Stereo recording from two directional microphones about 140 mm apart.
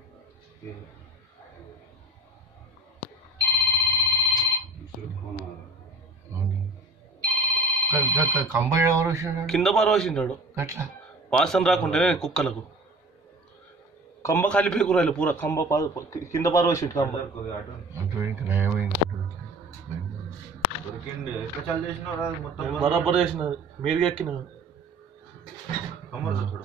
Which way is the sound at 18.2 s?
15° right (ahead or behind).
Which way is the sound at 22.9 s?
5° right (ahead or behind).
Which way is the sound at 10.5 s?
20° right (ahead or behind).